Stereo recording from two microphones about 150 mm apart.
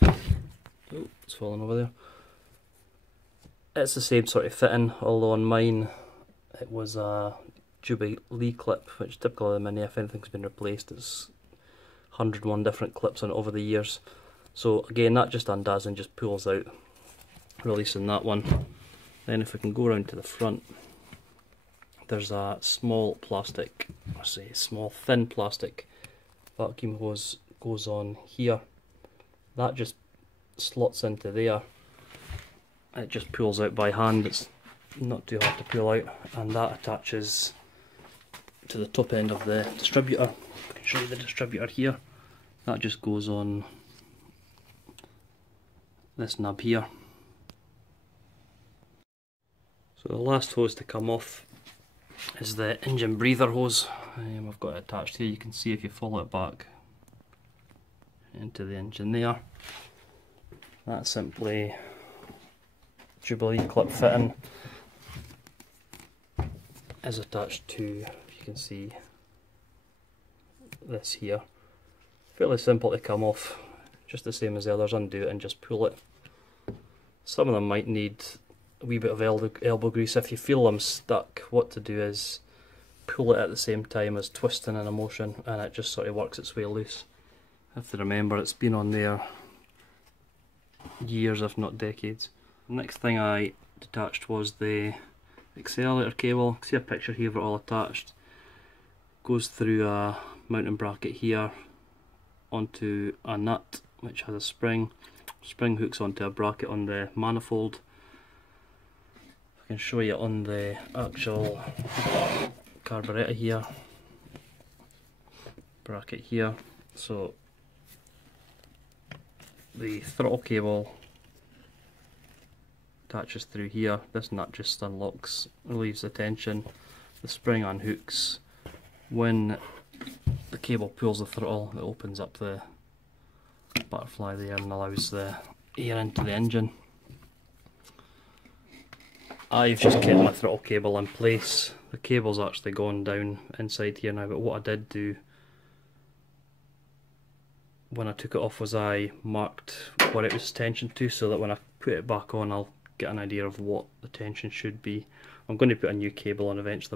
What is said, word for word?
Oh, it's fallen over there. It's the same sort of fitting, although on mine it was a Jubilee clip, which typically on the Mini, if anything's been replaced, it's one hundred and one different clips on it over the years. So again, that just undoes and just pulls out, releasing that one. Then if we can go around to the front, there's a small plastic, I say small thin plastic vacuum hose goes on here. That just slots into there. It just pulls out by hand, it's not too hard to pull out, and that attaches to the top end of the distributor. I can show you the distributor here. That just goes on this nub here. So the last hose to come off is the engine breather hose. Um, I've got it attached here. You can see if you follow it back into the engine there. That's simply Jubilee clip fitting is attached to, you can see this here. Fairly simple to come off, just the same as the others. Undo it and just pull it. Some of them might need a wee bit of elbow, elbow grease. If you feel them stuck, what to do is pull it at the same time as twisting in a motion, and it just sort of works its way loose. You have to remember it's been on there years, if not decades. The next thing I detached was the accelerator cable. You can see a picture here of it all attached. Goes through a mounting bracket here onto a nut which has a spring. Spring hooks onto a bracket on the manifold. I can show you on the actual carburettor here. Bracket here. So the throttle cable attaches through here. This nut just unlocks, relieves the tension. The spring unhooks. When the cable pulls the throttle, it opens up the butterfly there and allows the air into the engine. I've just kept my throttle cable in place. The cable's actually gone down inside here now, but what I did do when I took it off was I marked what it was tensioned to, so that when I put it back on I'll get an idea of what the tension should be. I'm going to put a new cable on eventually,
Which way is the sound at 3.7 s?
Centre (ahead or behind).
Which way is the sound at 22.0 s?
15° left (ahead or behind).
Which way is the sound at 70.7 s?
10° right (ahead or behind).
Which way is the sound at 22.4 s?
15° left (ahead or behind).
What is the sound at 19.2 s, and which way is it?
Speech, 15° left (ahead or behind).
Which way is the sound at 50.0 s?
Centre (ahead or behind).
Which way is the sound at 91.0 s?
10° left (ahead or behind).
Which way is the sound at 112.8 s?
10° left (ahead or behind).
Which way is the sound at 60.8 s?
25° left (ahead or behind).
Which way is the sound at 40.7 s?
10° left (ahead or behind).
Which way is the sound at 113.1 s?
5° left (ahead or behind).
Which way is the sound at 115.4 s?
5° left (ahead or behind).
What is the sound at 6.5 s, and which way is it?
Speech, 15° left (ahead or behind).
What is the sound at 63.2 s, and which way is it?
Speech, 15° left (ahead or behind).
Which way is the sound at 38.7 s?
45° left (ahead or behind).